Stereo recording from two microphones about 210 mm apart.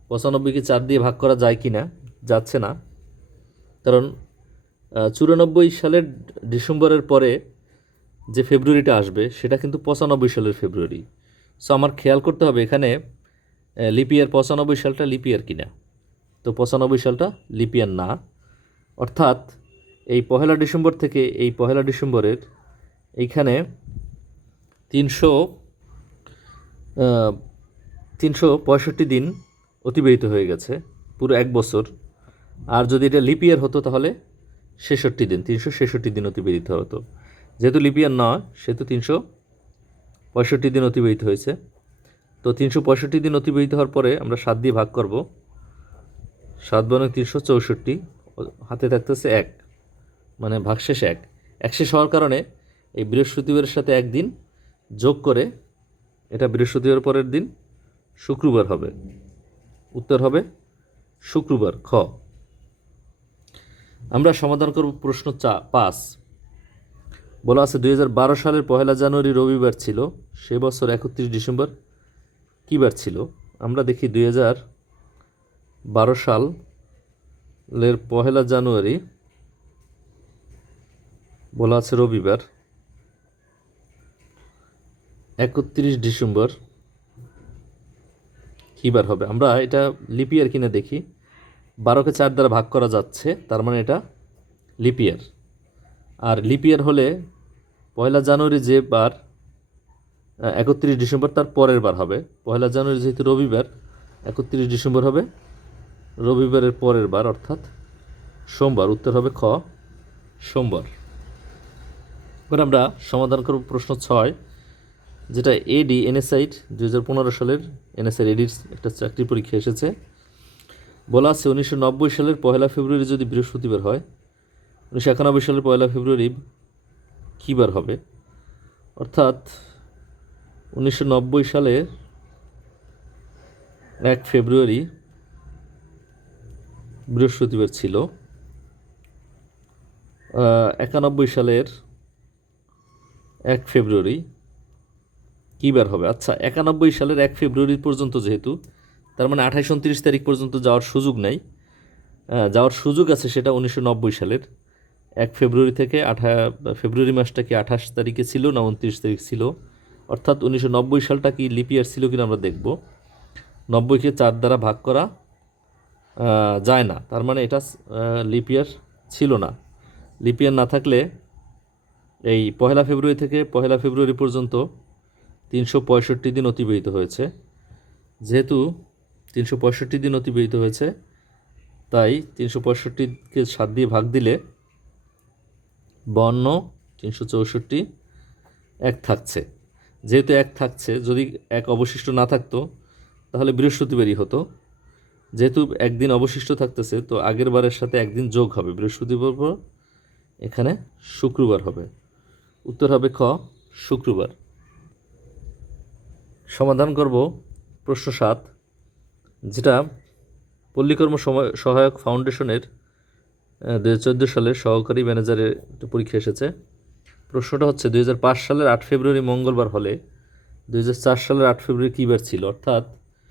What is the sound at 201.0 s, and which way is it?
Speech, 25° right (ahead or behind).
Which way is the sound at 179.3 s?
40° right (ahead or behind).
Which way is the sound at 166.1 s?
30° right (ahead or behind).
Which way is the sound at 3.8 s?
20° right (ahead or behind).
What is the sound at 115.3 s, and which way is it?
Speech, 25° right (ahead or behind).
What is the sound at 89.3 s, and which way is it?
A man's voice, 20° right (ahead or behind).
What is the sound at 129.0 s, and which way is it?
Speech, 25° right (ahead or behind).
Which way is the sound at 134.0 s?
30° right (ahead or behind).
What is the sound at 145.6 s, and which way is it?
Speech, 30° right (ahead or behind).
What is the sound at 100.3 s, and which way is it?
A man's voice, 20° right (ahead or behind).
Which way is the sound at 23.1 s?
15° right (ahead or behind).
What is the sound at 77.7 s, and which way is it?
Speech, 20° right (ahead or behind).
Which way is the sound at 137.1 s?
30° right (ahead or behind).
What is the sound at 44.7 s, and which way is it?
Speech, 10° right (ahead or behind).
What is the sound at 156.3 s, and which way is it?
Speech, 35° right (ahead or behind).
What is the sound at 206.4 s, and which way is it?
Speech, 10° right (ahead or behind).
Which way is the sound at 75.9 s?
15° right (ahead or behind).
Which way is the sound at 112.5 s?
30° right (ahead or behind).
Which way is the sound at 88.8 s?
20° right (ahead or behind).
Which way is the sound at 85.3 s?
25° right (ahead or behind).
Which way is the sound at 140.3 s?
30° right (ahead or behind).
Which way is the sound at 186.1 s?
30° right (ahead or behind).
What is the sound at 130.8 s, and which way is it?
Speech, 25° right (ahead or behind).